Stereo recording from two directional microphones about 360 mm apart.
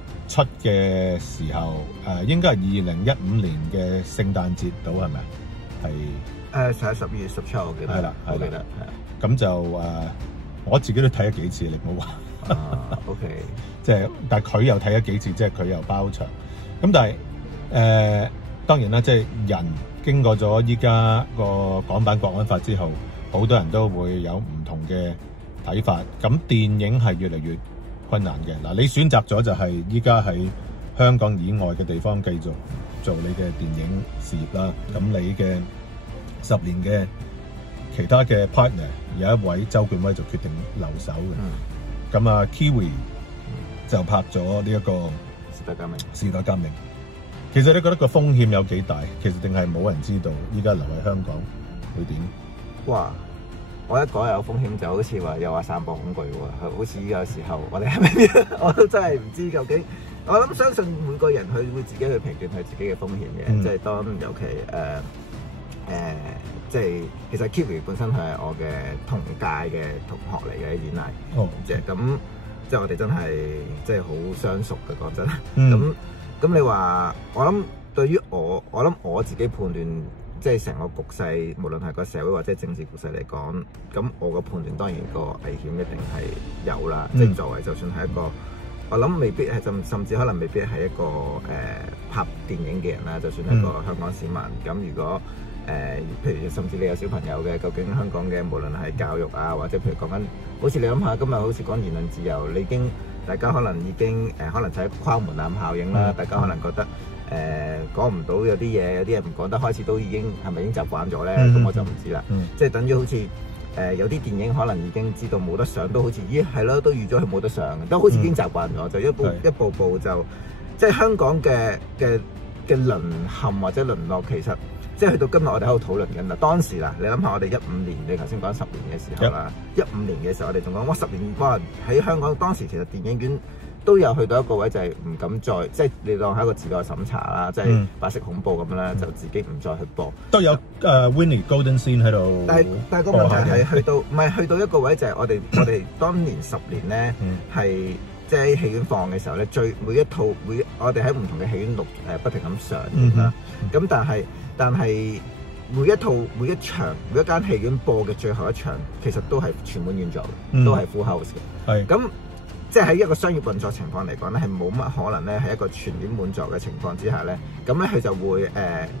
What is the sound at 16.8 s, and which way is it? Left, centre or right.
A man's voice, centre.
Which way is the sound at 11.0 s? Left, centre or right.
Centre.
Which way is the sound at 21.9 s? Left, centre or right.
Centre.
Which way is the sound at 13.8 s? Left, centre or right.
Centre.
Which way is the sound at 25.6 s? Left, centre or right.
Centre.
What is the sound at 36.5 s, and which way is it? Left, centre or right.
Speech, centre.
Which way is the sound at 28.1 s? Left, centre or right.
Centre.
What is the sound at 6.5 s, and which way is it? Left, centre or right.
Speech, centre.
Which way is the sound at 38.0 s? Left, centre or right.
Centre.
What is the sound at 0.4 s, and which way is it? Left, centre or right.
Speech, centre.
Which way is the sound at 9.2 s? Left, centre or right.
Centre.